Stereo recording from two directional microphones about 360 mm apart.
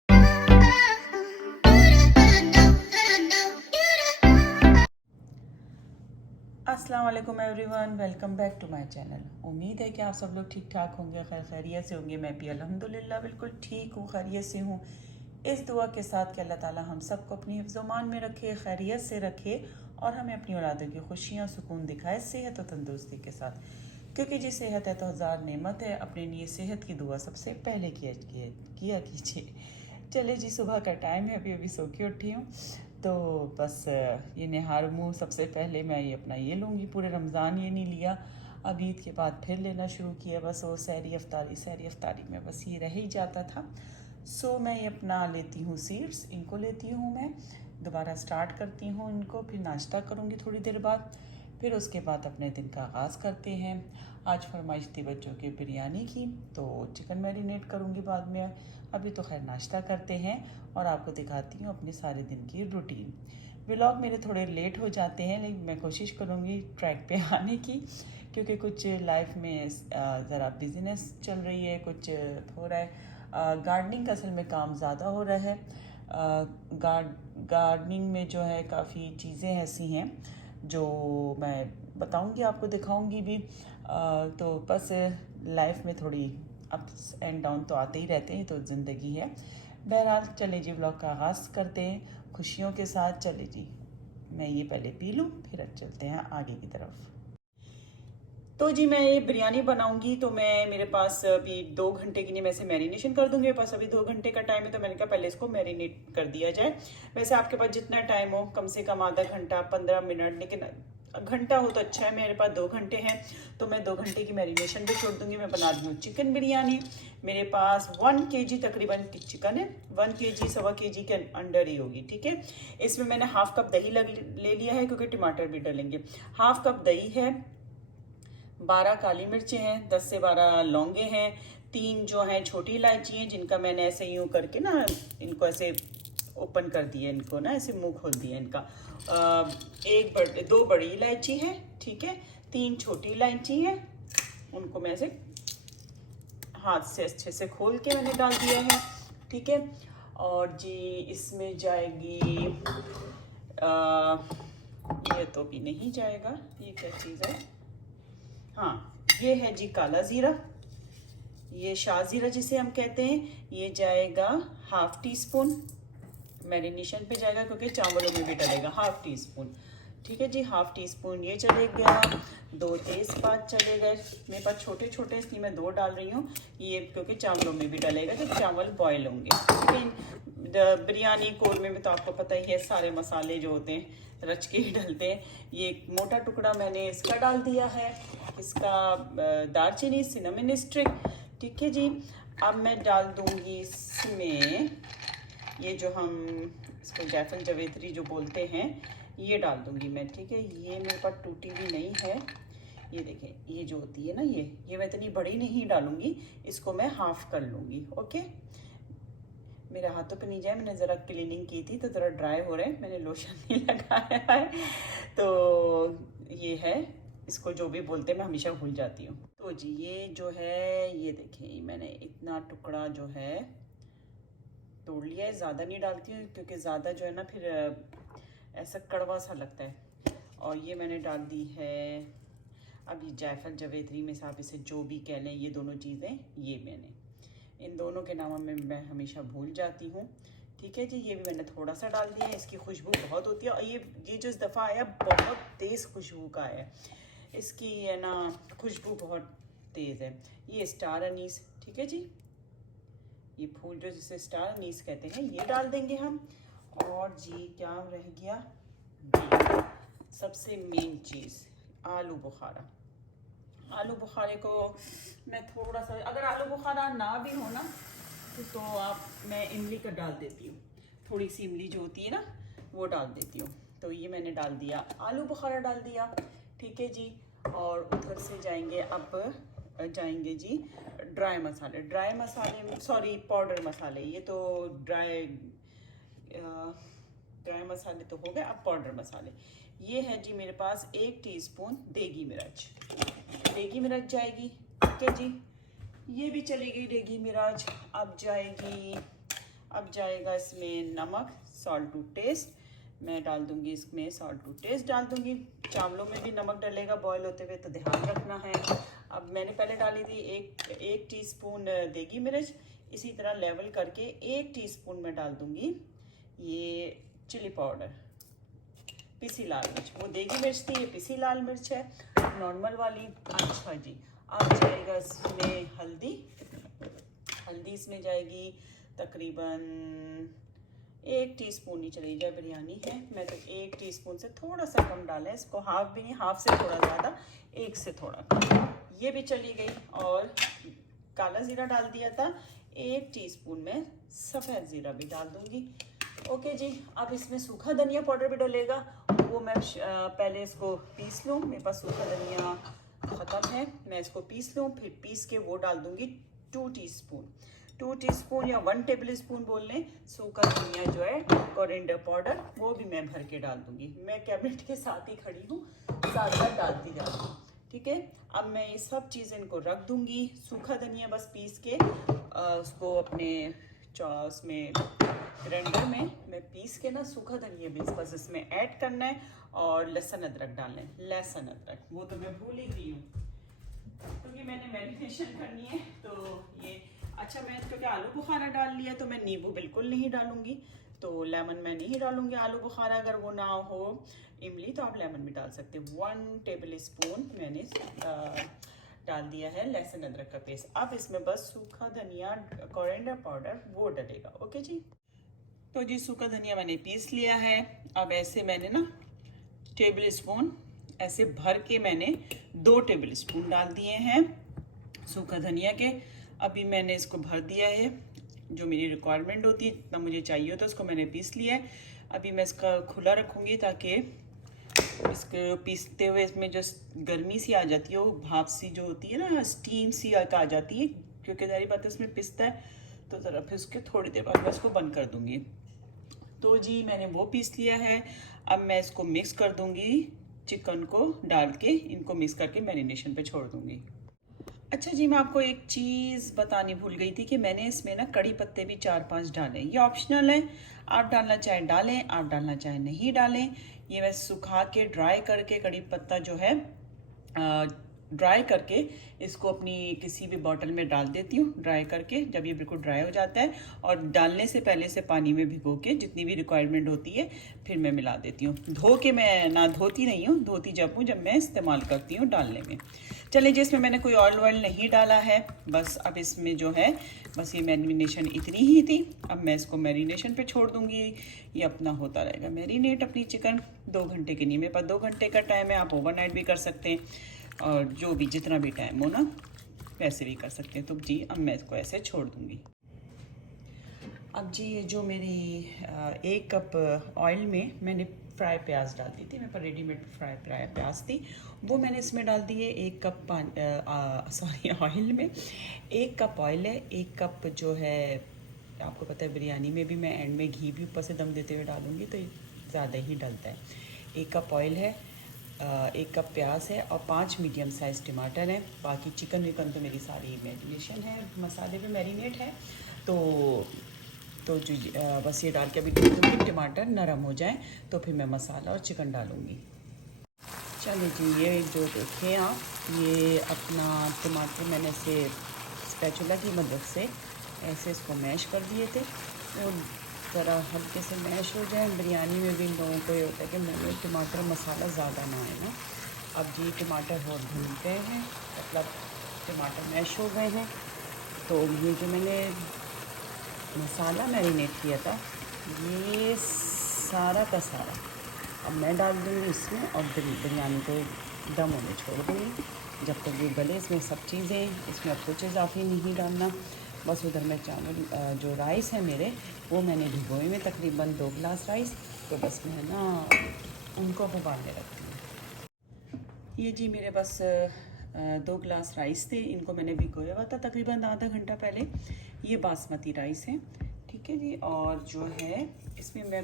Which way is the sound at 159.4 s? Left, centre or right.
Centre.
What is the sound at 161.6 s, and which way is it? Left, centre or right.
A woman's voice, centre.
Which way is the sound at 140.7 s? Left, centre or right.
Centre.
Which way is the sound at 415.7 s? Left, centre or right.
Centre.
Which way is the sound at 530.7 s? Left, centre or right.
Centre.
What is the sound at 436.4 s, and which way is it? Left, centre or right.
Speech, right.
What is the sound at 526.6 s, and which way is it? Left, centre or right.
Speech, centre.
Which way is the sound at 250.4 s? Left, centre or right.
Centre.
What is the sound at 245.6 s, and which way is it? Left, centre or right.
A woman's voice, centre.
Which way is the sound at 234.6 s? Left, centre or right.
Centre.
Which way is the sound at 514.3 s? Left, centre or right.
Centre.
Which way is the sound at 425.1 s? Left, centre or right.
Centre.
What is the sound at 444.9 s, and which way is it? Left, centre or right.
Speech, centre.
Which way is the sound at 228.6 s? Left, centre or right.
Centre.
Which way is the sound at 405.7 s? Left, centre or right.
Centre.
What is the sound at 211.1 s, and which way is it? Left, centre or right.
A woman's voice, centre.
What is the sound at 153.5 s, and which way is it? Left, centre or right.
A woman's voice, centre.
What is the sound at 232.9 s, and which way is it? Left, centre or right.
A woman's voice, centre.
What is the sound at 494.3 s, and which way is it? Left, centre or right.
A woman's voice, centre.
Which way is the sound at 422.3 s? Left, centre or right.
Centre.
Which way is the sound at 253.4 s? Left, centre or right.
Centre.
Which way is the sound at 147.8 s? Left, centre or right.
Centre.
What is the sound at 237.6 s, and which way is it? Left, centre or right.
A woman's voice, centre.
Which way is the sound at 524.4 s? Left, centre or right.
Centre.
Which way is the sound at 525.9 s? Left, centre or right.
Centre.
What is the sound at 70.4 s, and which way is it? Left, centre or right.
Speech, centre.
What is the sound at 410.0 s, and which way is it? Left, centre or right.
A woman's voice, centre.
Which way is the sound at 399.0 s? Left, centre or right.
Centre.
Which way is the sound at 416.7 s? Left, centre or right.
Centre.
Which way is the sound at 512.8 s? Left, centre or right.
Centre.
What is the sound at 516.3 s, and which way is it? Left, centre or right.
Speech, centre.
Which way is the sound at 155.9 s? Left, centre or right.
Centre.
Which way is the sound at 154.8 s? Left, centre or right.
Centre.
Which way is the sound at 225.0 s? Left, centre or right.
Centre.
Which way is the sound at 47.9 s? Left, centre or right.
Centre.